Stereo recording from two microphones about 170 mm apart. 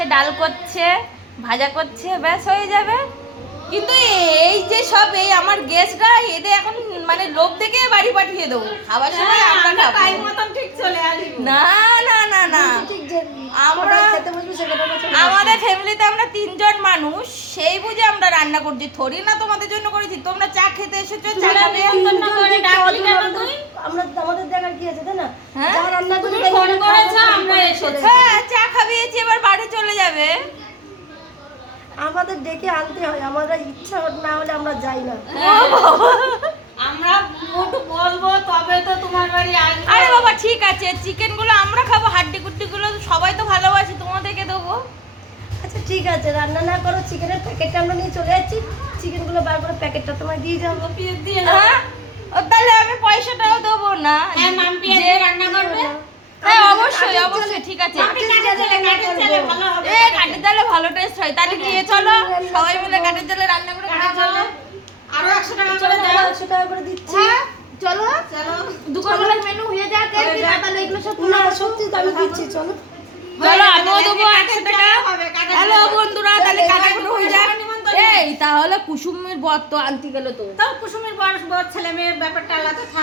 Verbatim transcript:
ডাল করছে, ভাজা করছে, ব্যাস হয়ে যাবে। কিন্তু এই যে সব এই আমার গেস্টরা এদের এখন মানে লোভ দেখে বাড়ি পাঠিয়ে দেবো, খাবার সময় আমরা টাইম মতন ঠিক চলে আসি। না না না না, আমরা আমাদের ফ্যামিলিতে আমরা তিনজন মানুষ, সেই বুঝে আমরা রান্না করছি, থরি না তোমাদের জন্য করেছি। তোমরা চা খেতে এসেছো, চা খাবে, আমরা আমাদের দেখার কি আছে না, যা রান্না করে ফোন করেছো আমরা এসেছি, হ্যাঁ চা খাবিয়েছি, এবার বাড়ি চলে যাবে। আমাদের ডেকে আনতে হয়, আমাদের ইচ্ছা না হলে আমরা যাই না। আমরা মোটু বলবো তবে তো তোমার বাড়ি আসবে। আরে বাবা ঠিক আছে, চিকেন গুলো আমরা খাবো, হাড্ডি কুড্ডি গুলো সবাই তো ভালোবাসি, তোমাদেরকে দেবো। আচ্ছা ঠিক আছে, রান্না না করো, চিকেনের প্যাকেটটা আমরা নিয়ে চলে যাচ্ছি, চিকেন গুলো বার করে প্যাকেটটা তোমায় দিয়ে যাবো। পিস দিয়ে দাও। তাহলে আমি পয়সাটাও দেবো না। হ্যাঁ মাম পিস রান্না করবে। হ্যাঁ অবশ্যই অবশ্যই, ঠিক আছে। কাঠের জালে ভালো টেস্ট হয়, তাহলে নিয়ে চলো সবাই মিলে কাঠের জালে রান্না করে খাবো। আরো একশো টাকা করে দাও, একশো টাকা করে দিচ্ছি। হ্যাঁ চলো চলো, দুপুরবেলার মেনু হয়ে যায়, তাহলে এগুলো সব পুরো সত্যি আমি দিচ্ছি। চলো চলো, আমিও দেবো একশো টাকা। হ্যালো বন্ধুরা, তাহলে কাটাকুটো হয়ে যায়। এই তাহলে কুসুমের বর তো আনতে গেল, তো তাও কুসুমের বর ছেলে মেয়ের ব্যাপারটা আলাদা।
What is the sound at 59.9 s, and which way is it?
A woman's voice, 5° right (ahead or behind).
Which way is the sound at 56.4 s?
Centre (ahead or behind).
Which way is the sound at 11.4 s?
25° right (ahead or behind).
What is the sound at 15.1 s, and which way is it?
A woman's voice, 15° right (ahead or behind).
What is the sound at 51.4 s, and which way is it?
A woman's voice, 25° right (ahead or behind).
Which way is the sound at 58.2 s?
35° left (ahead or behind).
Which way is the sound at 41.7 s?
5° right (ahead or behind).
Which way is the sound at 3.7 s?
35° right (ahead or behind).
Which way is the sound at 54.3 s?
30° left (ahead or behind).